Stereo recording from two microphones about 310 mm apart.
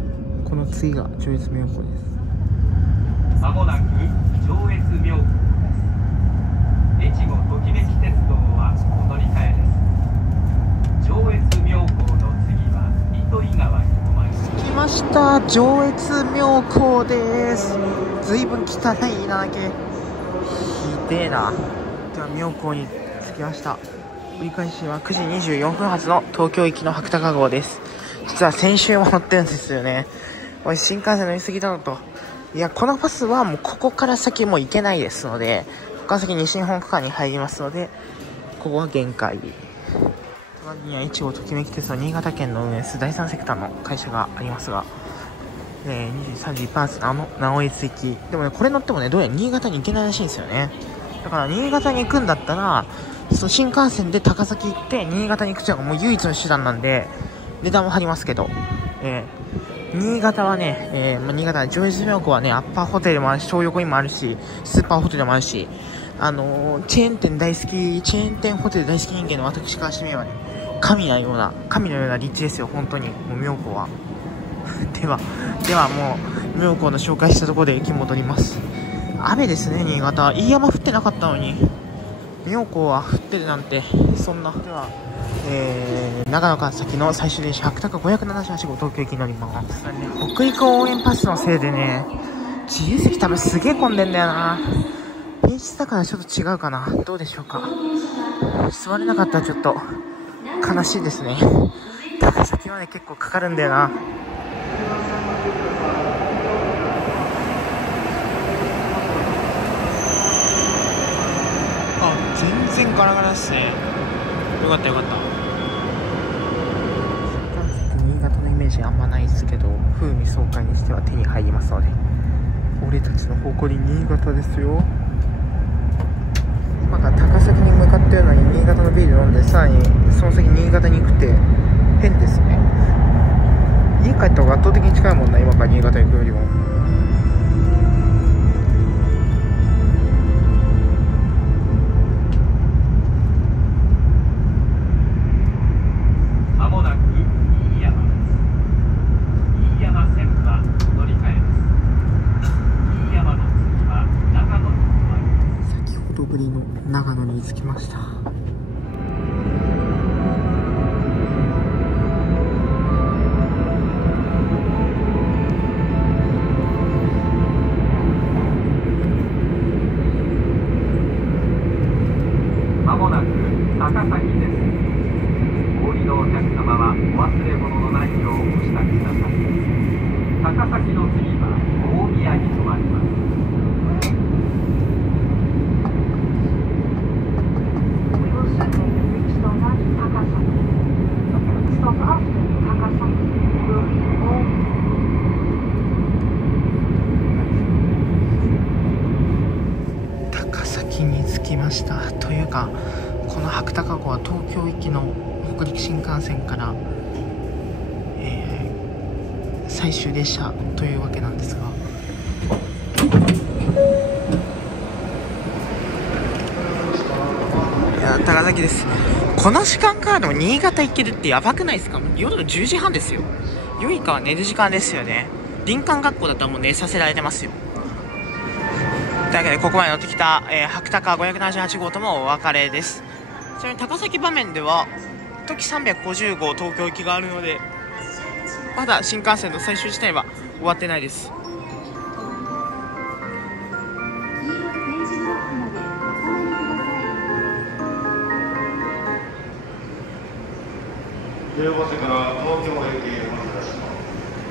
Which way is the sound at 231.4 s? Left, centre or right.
Centre.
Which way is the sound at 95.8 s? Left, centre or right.
Centre.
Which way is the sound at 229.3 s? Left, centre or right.
Centre.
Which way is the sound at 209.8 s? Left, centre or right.
Centre.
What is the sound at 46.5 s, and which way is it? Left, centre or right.
Speech, centre.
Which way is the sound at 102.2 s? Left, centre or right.
Right.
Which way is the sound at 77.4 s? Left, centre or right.
Centre.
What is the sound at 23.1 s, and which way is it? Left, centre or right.
Speech, centre.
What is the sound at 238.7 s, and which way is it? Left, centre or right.
Speech, centre.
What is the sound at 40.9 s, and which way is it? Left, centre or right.
Speech, centre.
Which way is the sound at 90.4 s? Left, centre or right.
Centre.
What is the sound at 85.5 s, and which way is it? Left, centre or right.
A man's voice, centre.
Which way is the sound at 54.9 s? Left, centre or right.
Centre.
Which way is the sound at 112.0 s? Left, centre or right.
Left.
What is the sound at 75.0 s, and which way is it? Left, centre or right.
Speech, centre.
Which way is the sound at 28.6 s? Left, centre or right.
Centre.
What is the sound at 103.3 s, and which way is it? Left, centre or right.
A woman's voice, centre.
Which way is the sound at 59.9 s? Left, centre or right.
Centre.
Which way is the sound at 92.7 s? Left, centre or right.
Centre.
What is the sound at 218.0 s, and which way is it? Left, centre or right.
Speech, centre.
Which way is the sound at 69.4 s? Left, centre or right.
Centre.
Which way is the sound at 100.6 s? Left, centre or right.
Centre.